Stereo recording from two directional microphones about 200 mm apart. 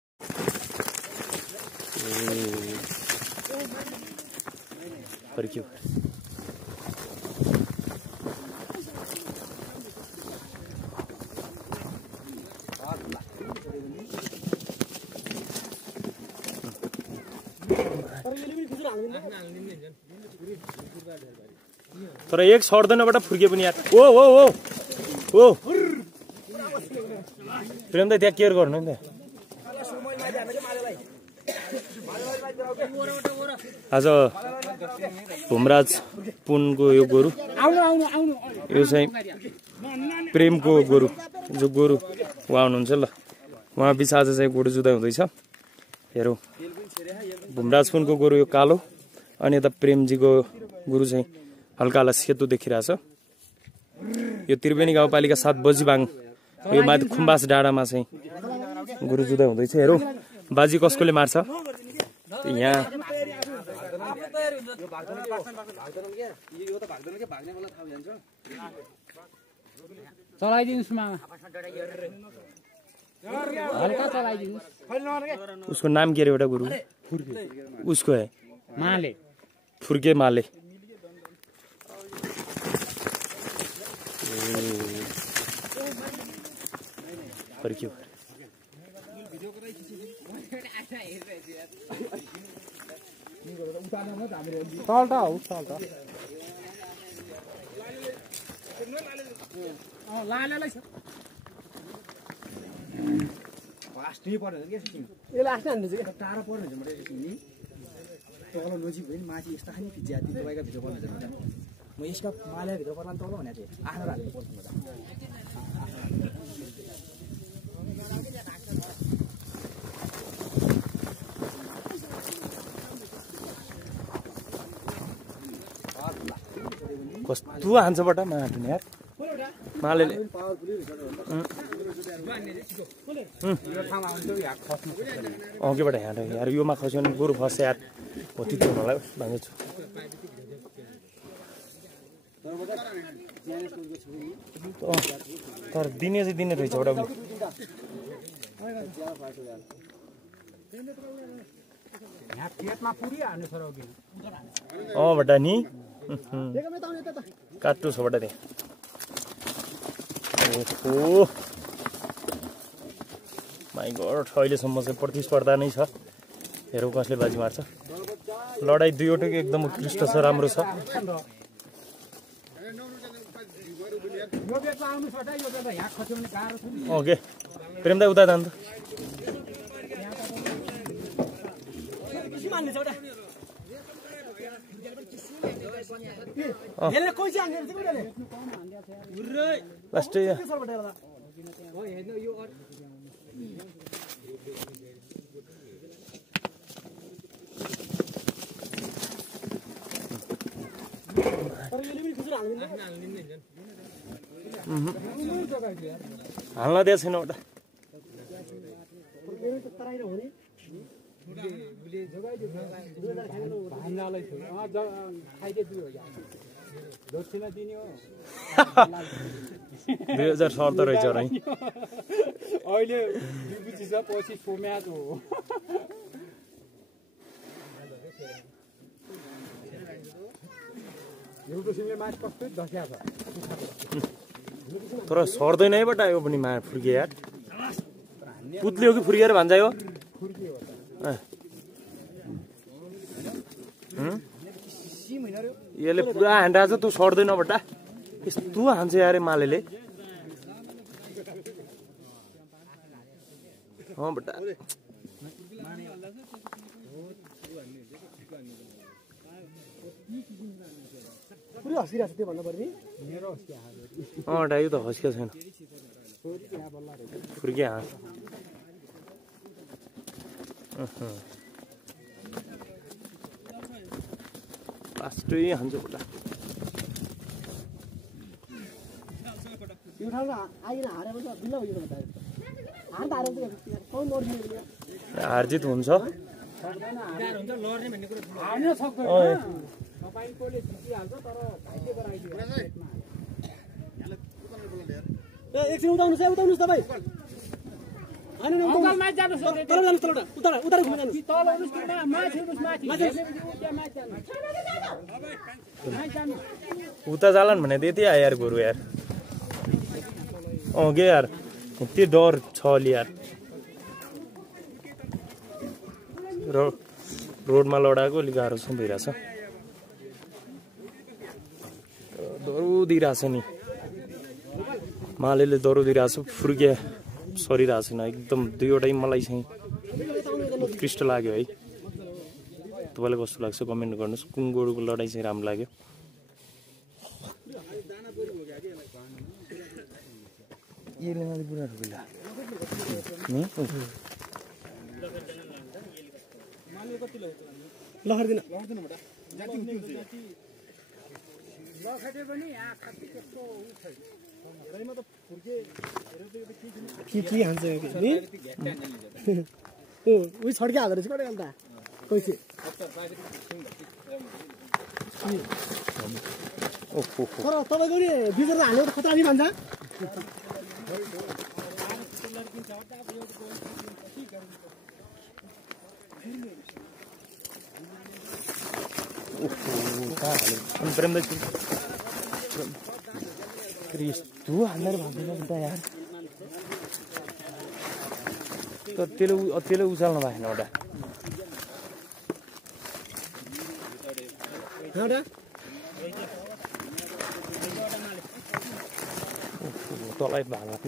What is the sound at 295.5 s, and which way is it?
A man's voice, 30° left (ahead or behind).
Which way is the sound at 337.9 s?
55° right (ahead or behind).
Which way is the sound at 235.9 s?
10° right (ahead or behind).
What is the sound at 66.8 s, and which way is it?
Speech, 40° left (ahead or behind).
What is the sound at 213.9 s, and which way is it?
Speech, 35° left (ahead or behind).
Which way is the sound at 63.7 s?
Centre (ahead or behind).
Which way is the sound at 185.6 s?
50° right (ahead or behind).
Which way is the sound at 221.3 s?
35° left (ahead or behind).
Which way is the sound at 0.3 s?
5° right (ahead or behind).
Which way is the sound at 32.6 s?
20° left (ahead or behind).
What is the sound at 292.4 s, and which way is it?
Speech, 60° right (ahead or behind).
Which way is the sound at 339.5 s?
50° right (ahead or behind).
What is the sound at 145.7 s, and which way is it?
Speech, 10° right (ahead or behind).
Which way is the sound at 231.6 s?
35° left (ahead or behind).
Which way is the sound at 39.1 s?
55° left (ahead or behind).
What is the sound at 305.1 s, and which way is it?
Speech, 50° right (ahead or behind).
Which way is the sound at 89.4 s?
50° right (ahead or behind).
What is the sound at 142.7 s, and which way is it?
Speech, 60° right (ahead or behind).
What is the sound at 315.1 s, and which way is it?
Bird, 15° right (ahead or behind).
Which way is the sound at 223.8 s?
40° left (ahead or behind).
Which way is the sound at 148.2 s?
55° right (ahead or behind).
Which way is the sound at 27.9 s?
Centre (ahead or behind).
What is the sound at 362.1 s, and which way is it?
Speech, 10° left (ahead or behind).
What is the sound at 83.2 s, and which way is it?
Run, 5° right (ahead or behind).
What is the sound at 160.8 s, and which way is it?
Speech, 20° right (ahead or behind).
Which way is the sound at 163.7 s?
Centre (ahead or behind).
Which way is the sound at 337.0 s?
30° right (ahead or behind).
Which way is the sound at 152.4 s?
30° left (ahead or behind).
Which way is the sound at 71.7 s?
15° left (ahead or behind).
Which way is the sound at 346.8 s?
30° left (ahead or behind).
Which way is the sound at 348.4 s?
40° left (ahead or behind).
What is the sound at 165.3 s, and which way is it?
Speech, 10° right (ahead or behind).